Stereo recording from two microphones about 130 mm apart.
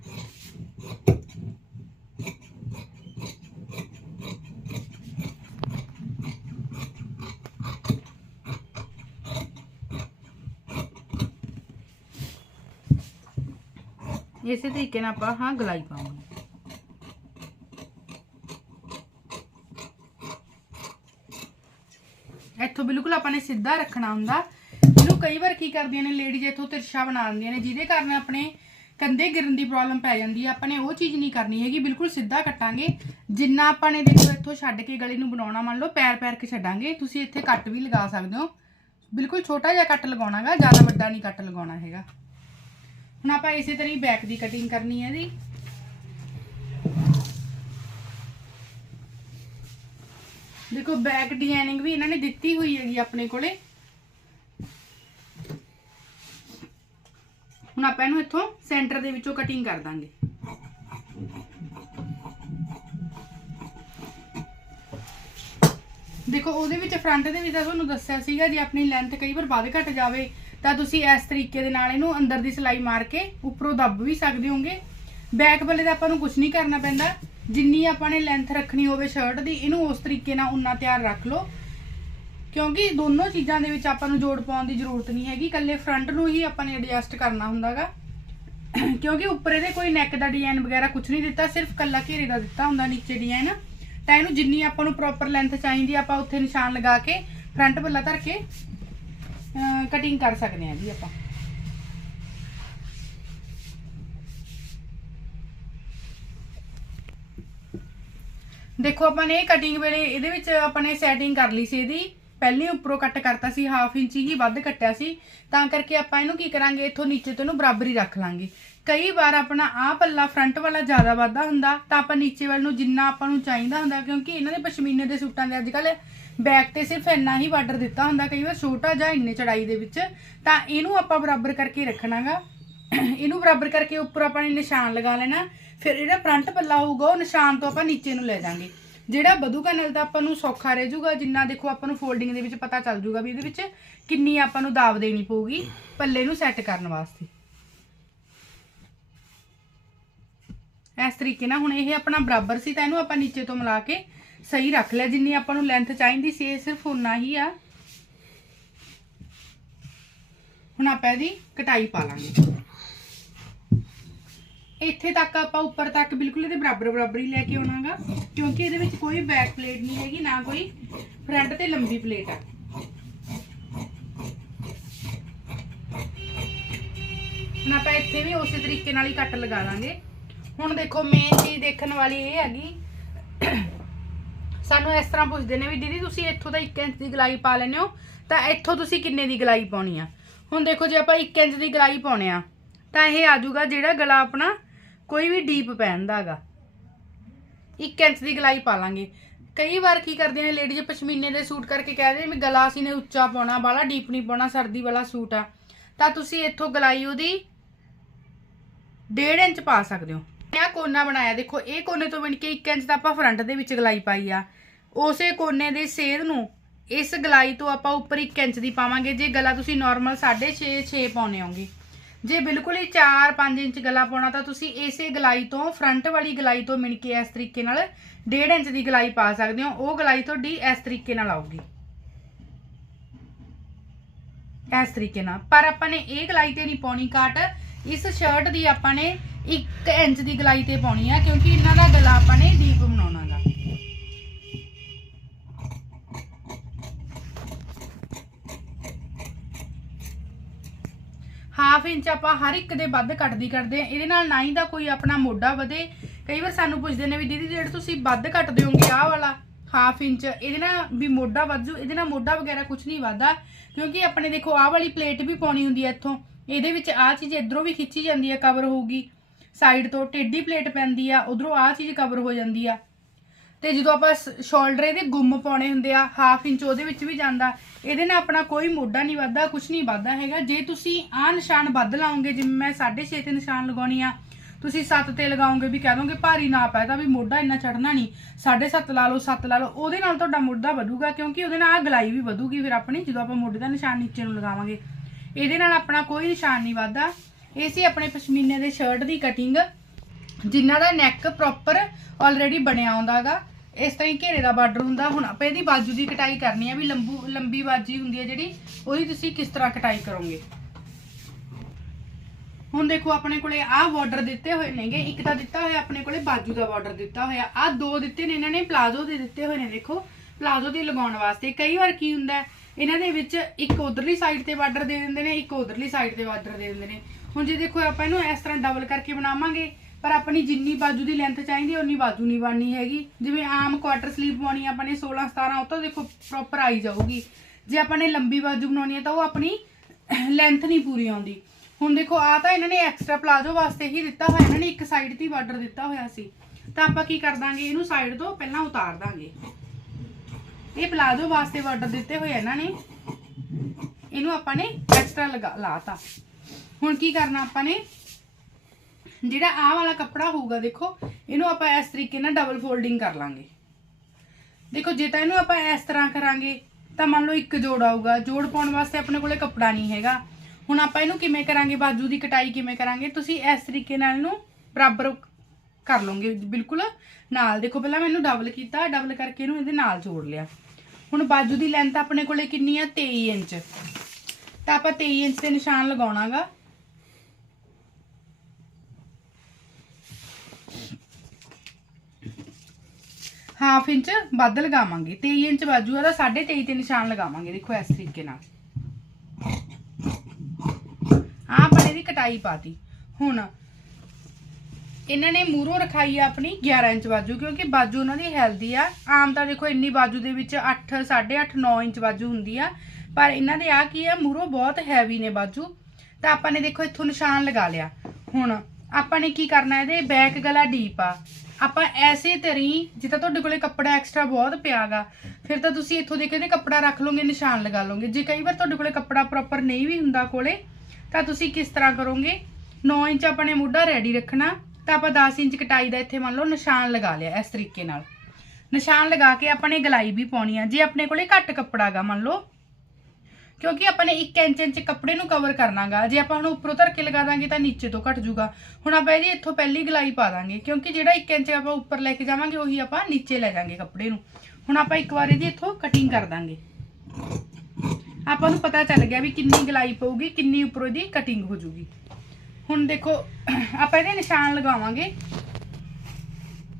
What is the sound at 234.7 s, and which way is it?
A woman's voice, 20° left (ahead or behind).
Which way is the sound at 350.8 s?
5° left (ahead or behind).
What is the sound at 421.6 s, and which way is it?
A woman's voice, 30° left (ahead or behind).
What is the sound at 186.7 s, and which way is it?
A woman's voice, 25° left (ahead or behind).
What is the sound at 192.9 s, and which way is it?
A woman's voice, 10° left (ahead or behind).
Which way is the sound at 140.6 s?
35° left (ahead or behind).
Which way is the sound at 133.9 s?
20° left (ahead or behind).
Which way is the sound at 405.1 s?
90° left.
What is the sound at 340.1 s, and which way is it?
A woman's voice, 30° left (ahead or behind).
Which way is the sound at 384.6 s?
55° left (ahead or behind).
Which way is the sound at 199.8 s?
35° left (ahead or behind).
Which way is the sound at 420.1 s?
20° left (ahead or behind).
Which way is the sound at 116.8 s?
30° left (ahead or behind).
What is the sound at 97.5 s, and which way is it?
A woman's voice, 20° left (ahead or behind).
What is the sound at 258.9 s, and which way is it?
A woman's voice, 20° left (ahead or behind).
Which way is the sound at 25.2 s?
20° left (ahead or behind).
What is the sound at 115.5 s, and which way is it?
A woman's voice, 30° left (ahead or behind).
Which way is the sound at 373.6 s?
25° left (ahead or behind).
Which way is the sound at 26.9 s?
10° left (ahead or behind).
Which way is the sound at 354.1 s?
5° left (ahead or behind).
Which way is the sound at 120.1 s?
5° right (ahead or behind).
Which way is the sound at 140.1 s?
50° left (ahead or behind).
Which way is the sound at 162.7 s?
20° left (ahead or behind).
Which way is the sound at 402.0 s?
25° left (ahead or behind).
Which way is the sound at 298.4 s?
60° left (ahead or behind).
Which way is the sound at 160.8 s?
85° left.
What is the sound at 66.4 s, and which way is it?
Speech, 25° left (ahead or behind).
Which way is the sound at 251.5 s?
5° left (ahead or behind).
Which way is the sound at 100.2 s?
30° left (ahead or behind).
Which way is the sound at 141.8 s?
5° left (ahead or behind).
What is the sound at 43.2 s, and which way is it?
A woman's voice, 55° left (ahead or behind).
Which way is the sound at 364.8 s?
25° left (ahead or behind).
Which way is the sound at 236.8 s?
35° left (ahead or behind).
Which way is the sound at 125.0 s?
25° left (ahead or behind).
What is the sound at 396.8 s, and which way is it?
A woman's voice, 15° left (ahead or behind).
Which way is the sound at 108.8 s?
5° right (ahead or behind).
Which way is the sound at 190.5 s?
40° left (ahead or behind).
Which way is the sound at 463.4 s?
20° left (ahead or behind).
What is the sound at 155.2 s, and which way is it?
A woman's voice, 15° left (ahead or behind).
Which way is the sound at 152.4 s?
5° right (ahead or behind).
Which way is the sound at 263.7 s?
55° left (ahead or behind).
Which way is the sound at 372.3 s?
30° left (ahead or behind).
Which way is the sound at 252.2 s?
25° left (ahead or behind).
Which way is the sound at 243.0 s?
40° left (ahead or behind).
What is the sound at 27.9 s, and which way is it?
Speech, 30° left (ahead or behind).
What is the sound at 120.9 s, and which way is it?
A woman's voice, 10° left (ahead or behind).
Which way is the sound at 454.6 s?
5° left (ahead or behind).